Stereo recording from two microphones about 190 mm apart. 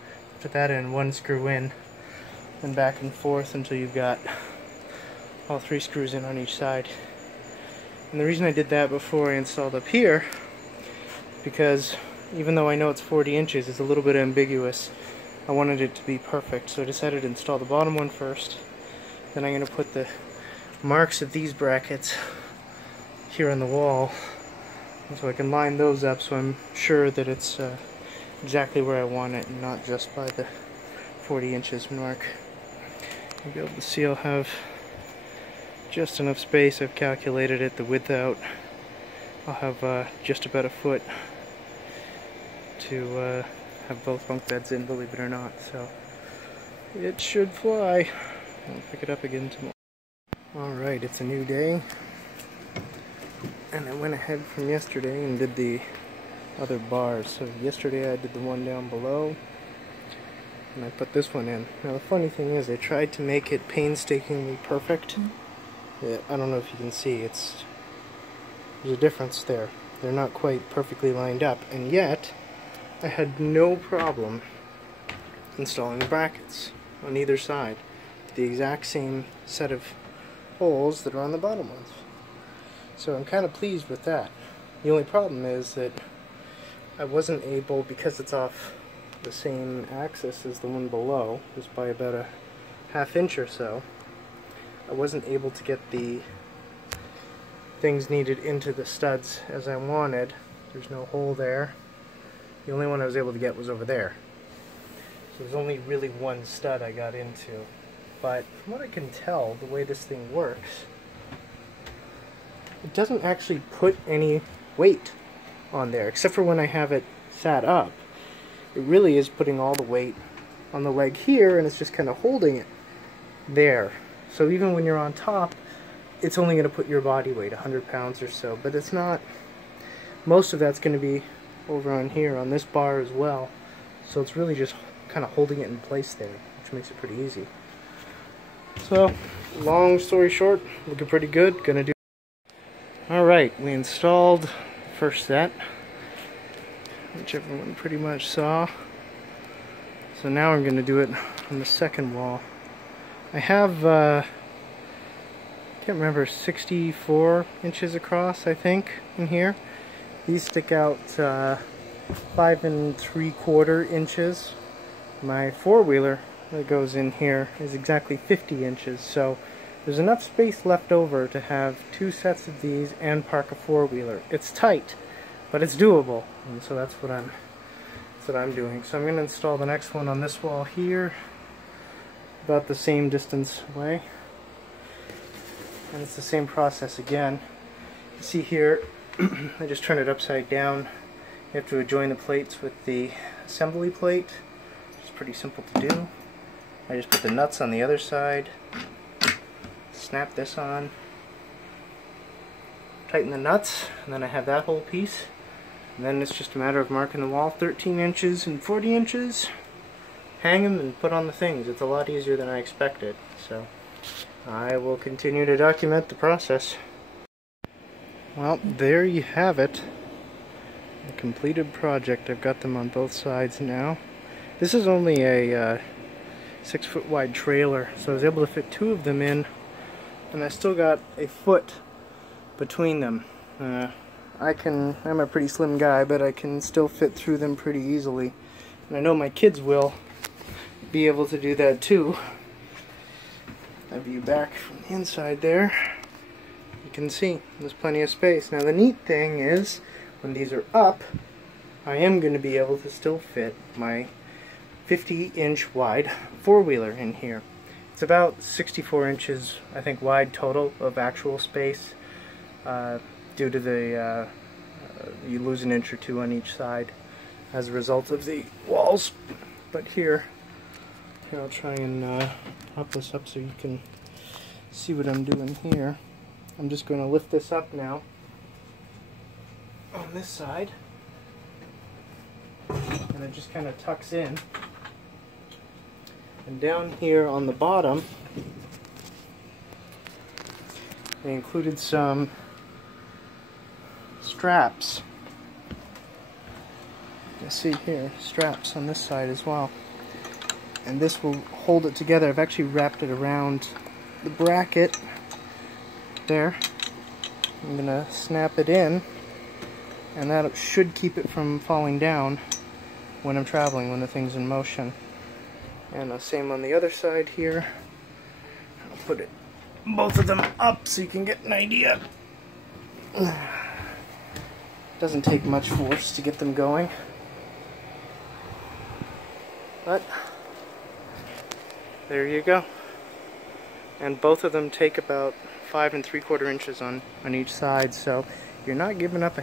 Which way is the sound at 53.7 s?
15° right (ahead or behind).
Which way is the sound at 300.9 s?
15° right (ahead or behind).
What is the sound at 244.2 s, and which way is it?
Speech, 10° left (ahead or behind).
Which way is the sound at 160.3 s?
15° right (ahead or behind).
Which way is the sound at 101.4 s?
5° right (ahead or behind).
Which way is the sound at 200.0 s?
Centre (ahead or behind).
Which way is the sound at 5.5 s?
5° right (ahead or behind).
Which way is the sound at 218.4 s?
Centre (ahead or behind).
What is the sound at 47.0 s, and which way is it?
Speech, 5° right (ahead or behind).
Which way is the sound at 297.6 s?
25° right (ahead or behind).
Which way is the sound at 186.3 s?
5° right (ahead or behind).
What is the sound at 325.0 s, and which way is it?
Speech, 25° right (ahead or behind).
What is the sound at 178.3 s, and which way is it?
Speech, 15° right (ahead or behind).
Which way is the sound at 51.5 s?
20° right (ahead or behind).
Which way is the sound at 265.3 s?
5° right (ahead or behind).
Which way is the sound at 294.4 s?
Centre (ahead or behind).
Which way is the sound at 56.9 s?
10° right (ahead or behind).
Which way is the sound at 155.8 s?
10° right (ahead or behind).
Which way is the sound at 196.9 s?
Centre (ahead or behind).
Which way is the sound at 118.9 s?
Centre (ahead or behind).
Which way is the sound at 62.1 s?
20° right (ahead or behind).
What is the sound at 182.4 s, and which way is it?
Speech, 10° right (ahead or behind).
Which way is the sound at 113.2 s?
20° right (ahead or behind).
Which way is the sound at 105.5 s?
10° right (ahead or behind).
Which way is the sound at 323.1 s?
20° right (ahead or behind).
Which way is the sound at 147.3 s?
5° left (ahead or behind).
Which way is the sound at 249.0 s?
15° right (ahead or behind).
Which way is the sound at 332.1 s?
Centre (ahead or behind).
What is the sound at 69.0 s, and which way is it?
Speech, 5° right (ahead or behind).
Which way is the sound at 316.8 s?
15° right (ahead or behind).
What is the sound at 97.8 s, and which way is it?
Speech, 5° right (ahead or behind).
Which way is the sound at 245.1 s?
5° right (ahead or behind).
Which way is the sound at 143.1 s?
5° right (ahead or behind).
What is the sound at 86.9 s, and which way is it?
Speech, 5° right (ahead or behind).